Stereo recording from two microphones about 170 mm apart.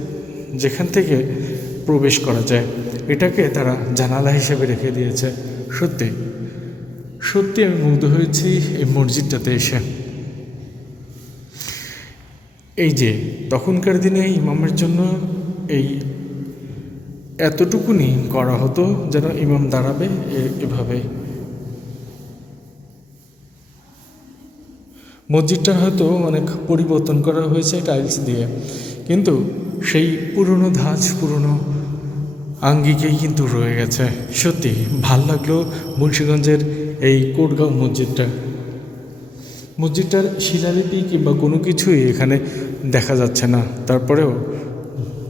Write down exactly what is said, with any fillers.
যেখান থেকে প্রবেশ করা যায়, এটাকে তারা জানালা হিসেবে রেখে দিয়েছে। সত্যি সত্যি আমি মুগ্ধ হয়েছি এই মসজিদটাতে এসে। এই যে তখনকার দিনে ইমামের জন্য এই এতটুকুনি করা হতো যেন ইমাম দাঁড়াবে এভাবে। মসজিদটা হয়তো অনেক পরিবর্তন করা হয়েছে টাইলস দিয়ে, কিন্তু সেই পুরনো ধাঁচ পুরনো আঙ্গিকেই কিন্তু রয়ে গেছে। সত্যি ভাল লাগলো মুন্সিগঞ্জের এই কোটগাঁও মসজিদটা। মসজিদটার শিলালিপি কিংবা কোনো কিছুই এখানে দেখা যাচ্ছে না, তারপরেও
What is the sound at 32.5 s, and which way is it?
A man's voice, 10° left (ahead or behind).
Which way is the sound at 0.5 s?
10° left (ahead or behind).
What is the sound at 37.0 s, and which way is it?
A man's voice, 20° left (ahead or behind).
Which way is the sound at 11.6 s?
20° left (ahead or behind).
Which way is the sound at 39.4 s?
25° left (ahead or behind).